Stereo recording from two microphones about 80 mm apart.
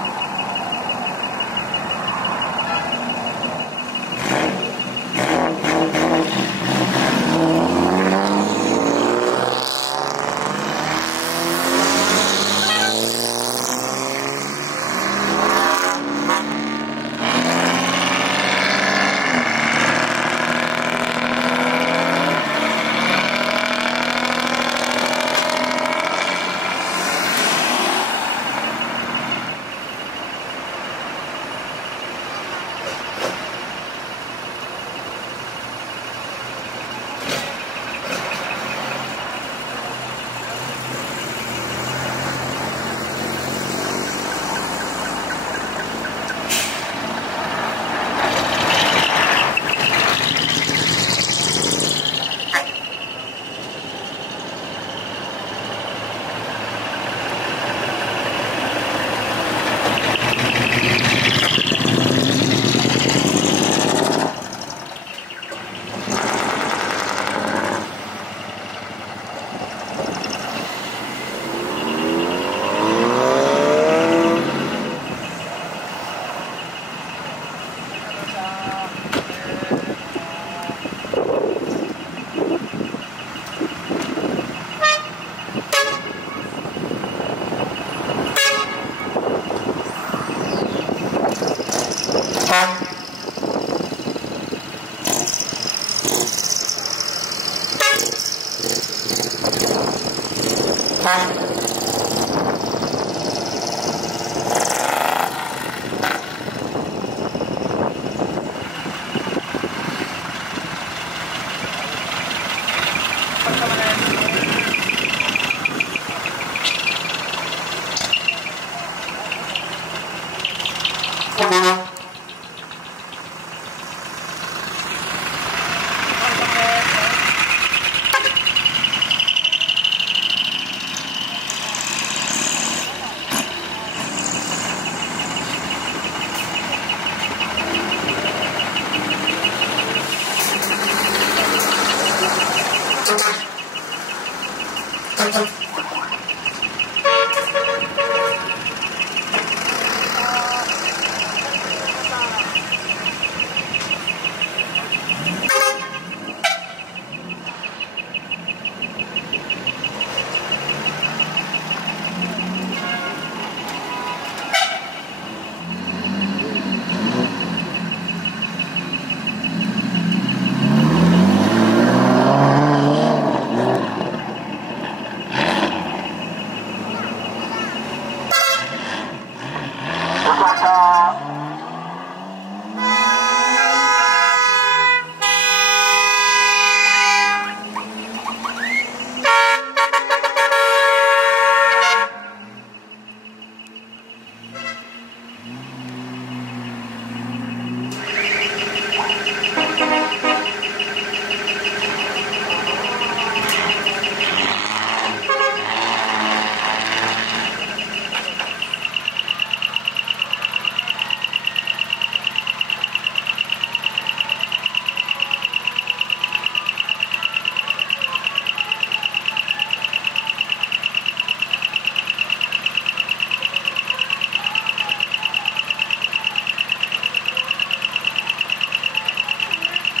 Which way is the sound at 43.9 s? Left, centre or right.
Left.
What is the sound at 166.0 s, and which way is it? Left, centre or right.
Vehicle, right.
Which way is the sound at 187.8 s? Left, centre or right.
Centre.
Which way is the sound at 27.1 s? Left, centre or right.
Left.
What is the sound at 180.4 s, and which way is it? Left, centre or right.
Music, right.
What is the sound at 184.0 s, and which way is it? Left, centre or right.
Vehicle, right.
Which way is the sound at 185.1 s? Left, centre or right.
Right.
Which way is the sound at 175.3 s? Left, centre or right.
Centre.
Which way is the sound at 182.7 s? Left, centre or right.
Right.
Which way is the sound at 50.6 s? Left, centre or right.
Left.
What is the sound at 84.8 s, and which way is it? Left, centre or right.
Vehicle, centre.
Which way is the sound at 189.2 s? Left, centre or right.
Centre.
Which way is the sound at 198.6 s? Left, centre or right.
Centre.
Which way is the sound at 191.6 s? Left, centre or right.
Centre.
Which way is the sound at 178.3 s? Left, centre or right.
Right.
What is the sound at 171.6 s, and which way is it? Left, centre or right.
Vehicle, centre.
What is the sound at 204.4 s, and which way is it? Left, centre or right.
Vehicle, right.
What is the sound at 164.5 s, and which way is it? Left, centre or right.
Vehicle, centre.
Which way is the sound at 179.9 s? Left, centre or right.
Centre.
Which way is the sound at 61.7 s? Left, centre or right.
Left.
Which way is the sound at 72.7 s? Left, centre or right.
Centre.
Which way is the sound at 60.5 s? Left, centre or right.
Centre.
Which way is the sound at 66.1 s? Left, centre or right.
Centre.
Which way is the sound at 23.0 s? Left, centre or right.
Centre.